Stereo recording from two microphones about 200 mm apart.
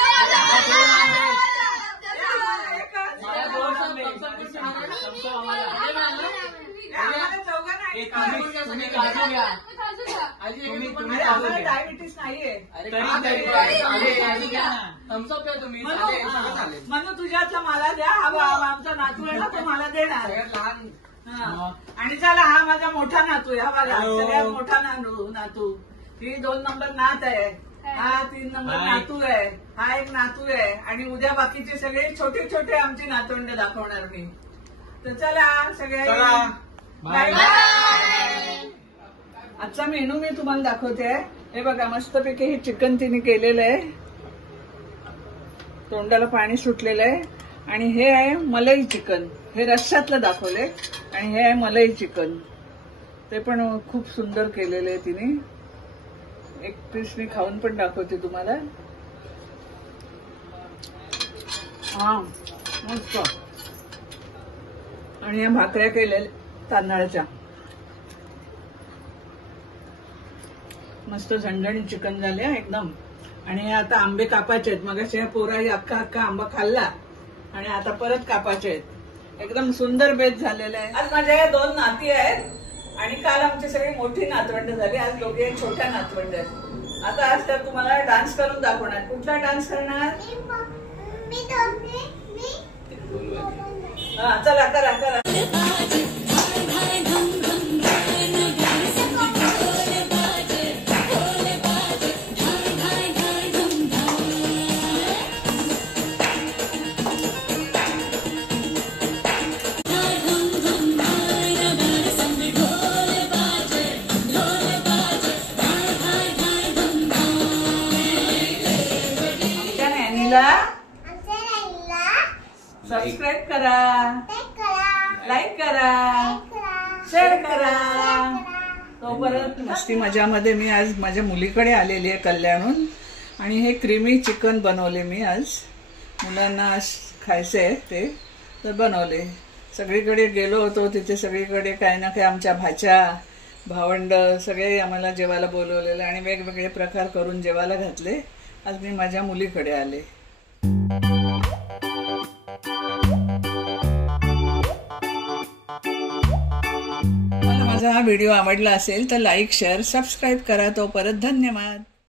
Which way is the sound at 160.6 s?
40° left (ahead or behind).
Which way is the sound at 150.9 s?
Centre (ahead or behind).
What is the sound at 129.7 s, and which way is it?
Speech, 60° left (ahead or behind).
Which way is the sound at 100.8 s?
5° left (ahead or behind).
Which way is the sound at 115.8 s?
5° left (ahead or behind).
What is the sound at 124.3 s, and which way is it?
Child singing, 10° left (ahead or behind).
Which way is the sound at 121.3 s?
10° left (ahead or behind).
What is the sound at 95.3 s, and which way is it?
Music, 5° left (ahead or behind).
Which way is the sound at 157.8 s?
45° left (ahead or behind).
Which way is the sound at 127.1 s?
Centre (ahead or behind).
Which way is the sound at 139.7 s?
60° left (ahead or behind).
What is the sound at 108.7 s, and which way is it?
Music, 10° left (ahead or behind).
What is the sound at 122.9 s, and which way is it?
Speech, centre (ahead or behind).